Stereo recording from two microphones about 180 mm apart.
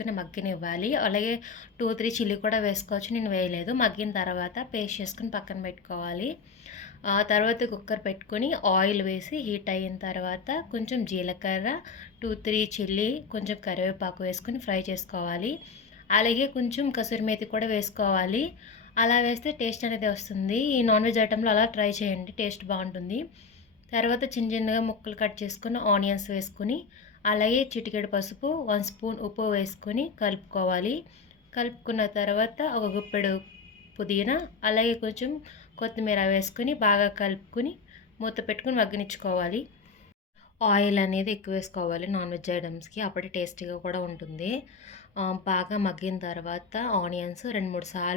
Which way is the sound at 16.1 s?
40° left (ahead or behind).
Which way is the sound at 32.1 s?
40° left (ahead or behind).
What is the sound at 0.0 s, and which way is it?
A woman's voice, 45° left (ahead or behind).